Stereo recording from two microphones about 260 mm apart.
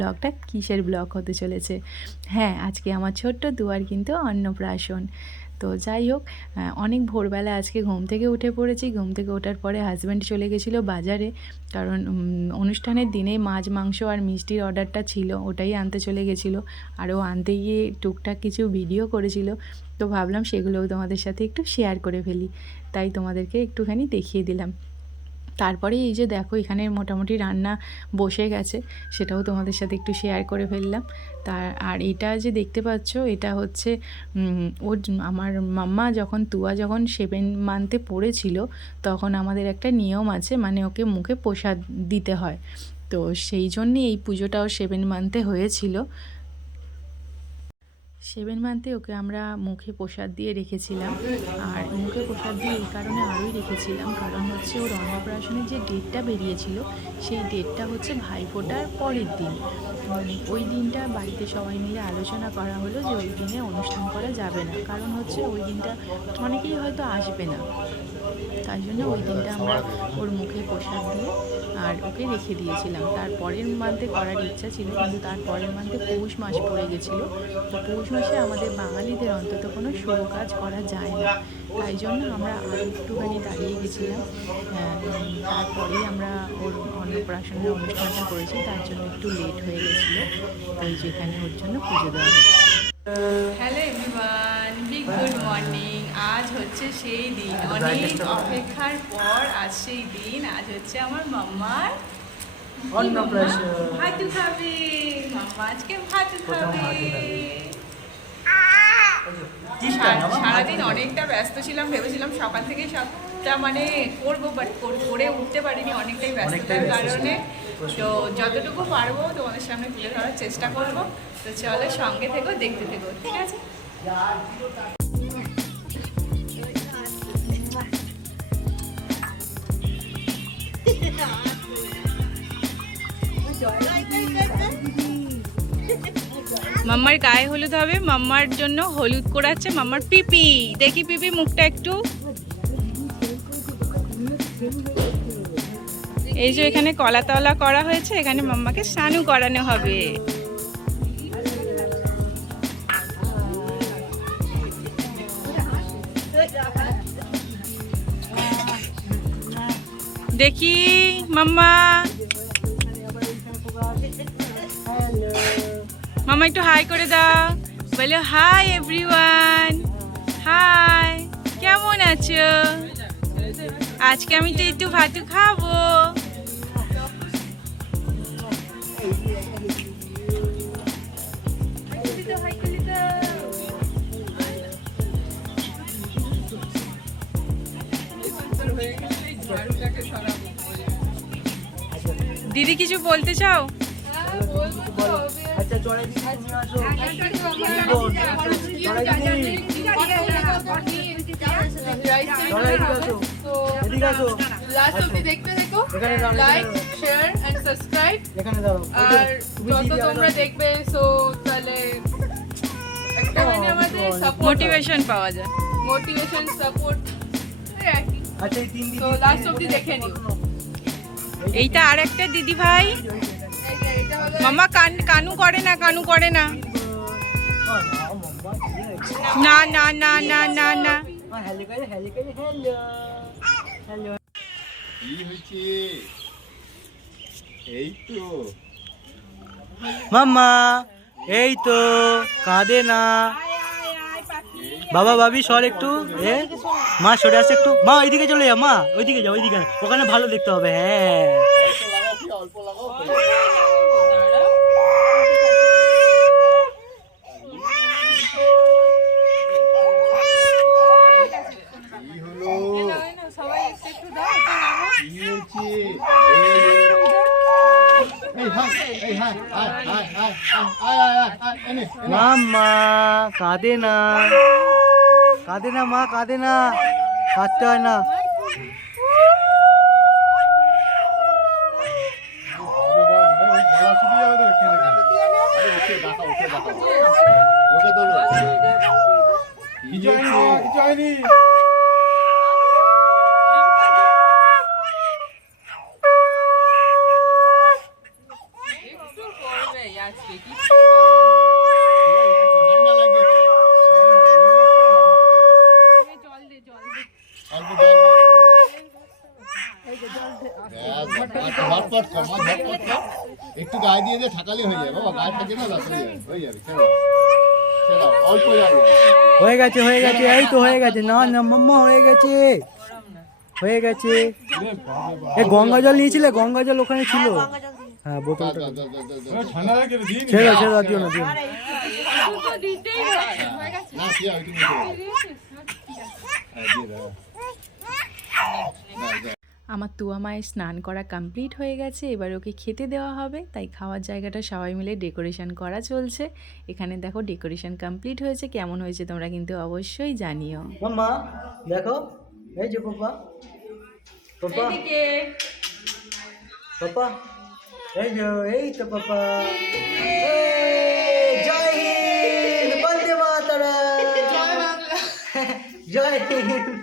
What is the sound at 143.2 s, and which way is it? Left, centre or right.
Music, centre.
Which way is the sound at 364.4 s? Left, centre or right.
Centre.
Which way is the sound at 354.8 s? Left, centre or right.
Centre.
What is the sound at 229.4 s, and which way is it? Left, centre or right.
Speech, centre.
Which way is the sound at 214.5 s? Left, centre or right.
Centre.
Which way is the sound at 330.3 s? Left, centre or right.
Centre.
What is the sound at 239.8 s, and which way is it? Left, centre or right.
Speech, centre.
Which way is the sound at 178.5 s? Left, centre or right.
Centre.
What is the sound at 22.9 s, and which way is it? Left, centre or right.
Speech, centre.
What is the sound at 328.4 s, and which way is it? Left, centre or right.
Speech, centre.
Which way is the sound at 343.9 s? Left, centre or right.
Centre.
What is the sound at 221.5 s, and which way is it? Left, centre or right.
Speech, centre.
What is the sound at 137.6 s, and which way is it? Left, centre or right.
Speech, centre.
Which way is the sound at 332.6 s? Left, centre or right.
Centre.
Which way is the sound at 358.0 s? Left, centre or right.
Centre.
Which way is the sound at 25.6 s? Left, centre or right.
Centre.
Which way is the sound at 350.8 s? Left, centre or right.
Centre.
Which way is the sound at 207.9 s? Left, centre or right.
Centre.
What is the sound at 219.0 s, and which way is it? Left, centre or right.
Speech, left.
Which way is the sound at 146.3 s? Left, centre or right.
Centre.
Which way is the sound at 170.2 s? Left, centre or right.
Centre.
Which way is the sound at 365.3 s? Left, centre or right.
Centre.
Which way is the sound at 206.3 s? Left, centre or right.
Left.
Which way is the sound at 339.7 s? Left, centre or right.
Centre.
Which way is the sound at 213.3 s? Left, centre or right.
Left.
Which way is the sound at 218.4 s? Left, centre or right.
Centre.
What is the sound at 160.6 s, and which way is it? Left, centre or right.
Music, centre.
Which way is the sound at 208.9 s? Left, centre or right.
Left.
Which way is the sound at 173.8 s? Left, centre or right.
Centre.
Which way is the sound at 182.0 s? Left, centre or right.
Centre.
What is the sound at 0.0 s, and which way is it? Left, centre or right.
Speech, centre.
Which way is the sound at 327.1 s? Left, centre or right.
Left.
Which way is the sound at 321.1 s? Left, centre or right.
Centre.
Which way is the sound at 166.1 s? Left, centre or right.
Centre.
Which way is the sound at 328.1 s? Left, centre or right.
Centre.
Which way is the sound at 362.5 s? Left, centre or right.
Centre.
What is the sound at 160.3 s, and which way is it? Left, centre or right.
Music, centre.